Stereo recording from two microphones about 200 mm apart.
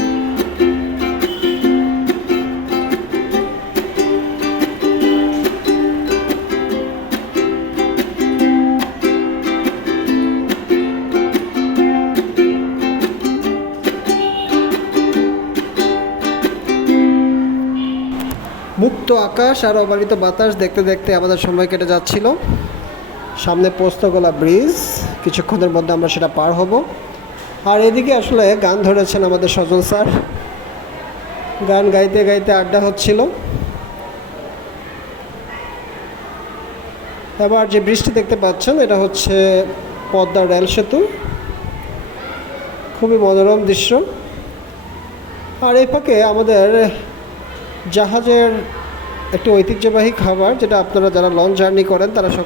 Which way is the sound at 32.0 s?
45° left (ahead or behind).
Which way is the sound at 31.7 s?
30° left (ahead or behind).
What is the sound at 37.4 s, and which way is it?
Speech, 40° left (ahead or behind).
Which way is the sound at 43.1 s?
40° left (ahead or behind).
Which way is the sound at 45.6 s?
40° left (ahead or behind).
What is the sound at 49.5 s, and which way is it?
Speech, 40° left (ahead or behind).